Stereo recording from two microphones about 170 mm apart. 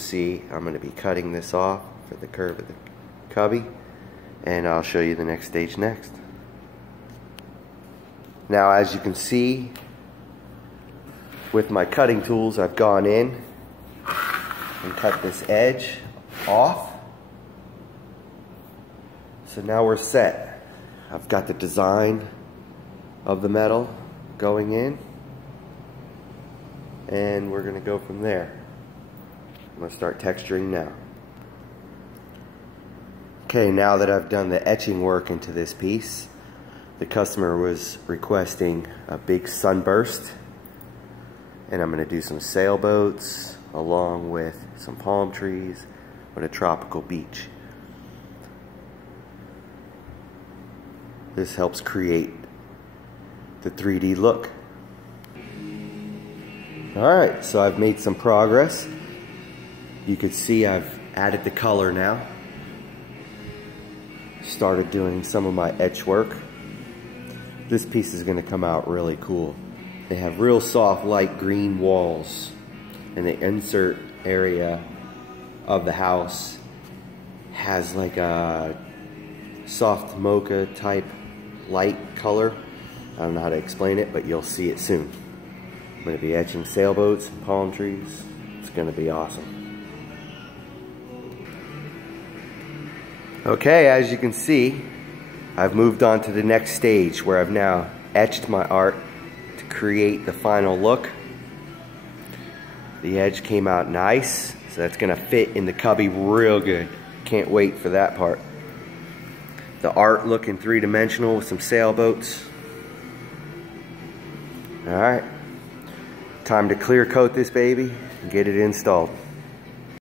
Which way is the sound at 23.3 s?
25° left (ahead or behind).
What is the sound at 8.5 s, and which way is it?
Speech, 10° left (ahead or behind).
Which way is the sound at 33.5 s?
25° left (ahead or behind).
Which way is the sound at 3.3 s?
10° left (ahead or behind).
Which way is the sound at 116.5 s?
10° right (ahead or behind).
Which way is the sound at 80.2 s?
25° left (ahead or behind).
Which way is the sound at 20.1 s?
15° left (ahead or behind).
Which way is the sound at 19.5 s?
10° left (ahead or behind).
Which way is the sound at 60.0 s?
25° left (ahead or behind).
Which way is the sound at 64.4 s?
25° left (ahead or behind).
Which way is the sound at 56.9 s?
25° left (ahead or behind).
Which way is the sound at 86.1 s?
15° left (ahead or behind).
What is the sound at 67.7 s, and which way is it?
Speech, 20° left (ahead or behind).